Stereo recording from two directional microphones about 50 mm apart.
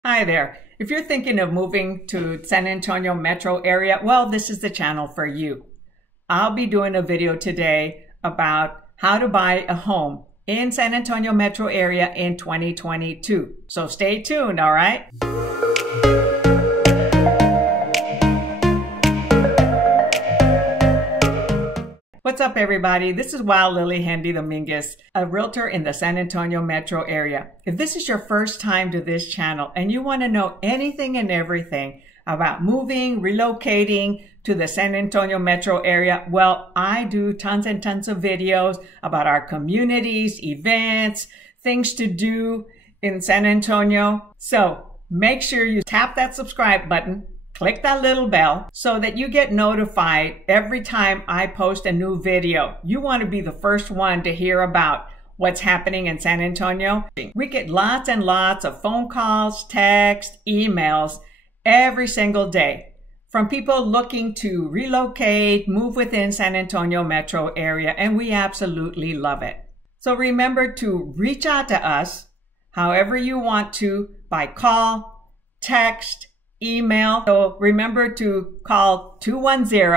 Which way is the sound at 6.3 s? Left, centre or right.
Right.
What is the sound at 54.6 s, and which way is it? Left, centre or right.
Speech, right.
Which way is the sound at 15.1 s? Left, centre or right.
Centre.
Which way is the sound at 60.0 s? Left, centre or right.
Right.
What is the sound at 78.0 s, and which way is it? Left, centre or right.
Speech, right.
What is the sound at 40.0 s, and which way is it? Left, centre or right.
Speech, right.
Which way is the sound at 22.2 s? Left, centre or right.
Right.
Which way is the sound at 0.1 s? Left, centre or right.
Right.